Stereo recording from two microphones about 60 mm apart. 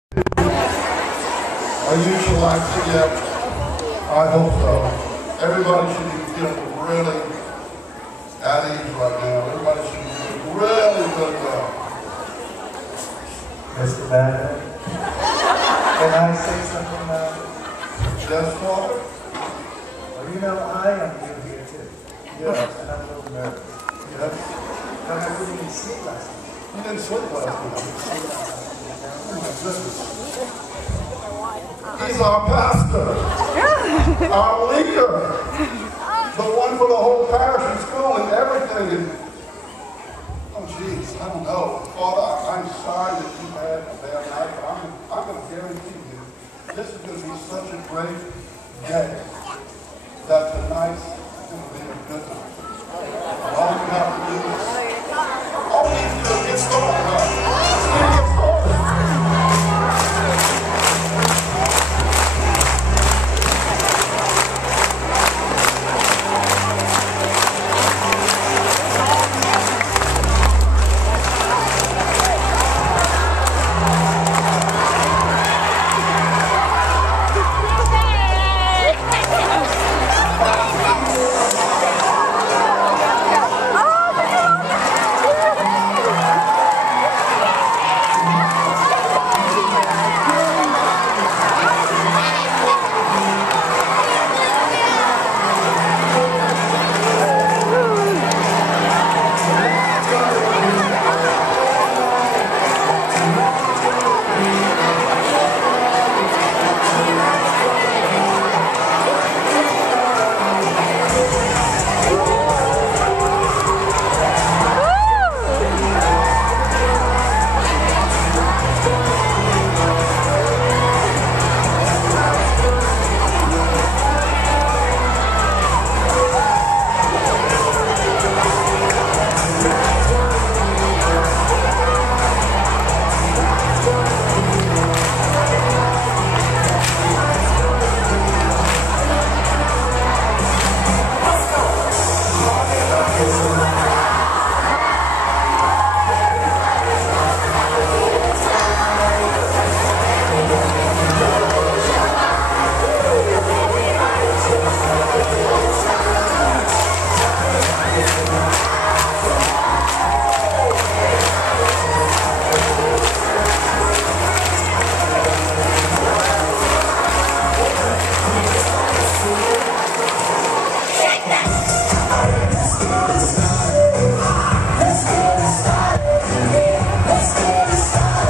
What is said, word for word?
Unusual acts, yeah. I hope so. Everybody should be feeling really at ease right now. Everybody should be feeling really good now. Mister Batman, can I say something now? Yes, Paul? Well, you know, I am new here too. Yes. And I'm a little nervous. Yes. And I couldn't even sleep last night. You didn't sleep last night? Oh my goodness. He's our pastor, our leader, the one for the whole parish and school and everything. And, oh, jeez, I don't know. Father, I'm sorry that you had a bad night, but I'm, I'm going to guarantee you this is going to be such a great day that tonight's going to be a good night. And all you have to do is, all you need to do is get started, huh? Get started.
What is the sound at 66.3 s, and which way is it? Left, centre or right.
Music, left.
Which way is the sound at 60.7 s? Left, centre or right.
Left.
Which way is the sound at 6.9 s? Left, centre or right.
Centre.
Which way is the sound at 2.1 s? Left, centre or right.
Centre.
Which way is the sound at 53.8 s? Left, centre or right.
Centre.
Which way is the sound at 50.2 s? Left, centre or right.
Left.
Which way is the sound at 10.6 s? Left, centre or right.
Centre.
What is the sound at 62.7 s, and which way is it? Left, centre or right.
Applause, left.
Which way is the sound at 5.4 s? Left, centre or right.
Centre.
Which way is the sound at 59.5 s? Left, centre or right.
Left.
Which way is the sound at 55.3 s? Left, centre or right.
Centre.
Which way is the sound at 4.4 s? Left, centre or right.
Left.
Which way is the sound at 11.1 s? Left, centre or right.
Left.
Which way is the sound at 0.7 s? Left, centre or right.
Left.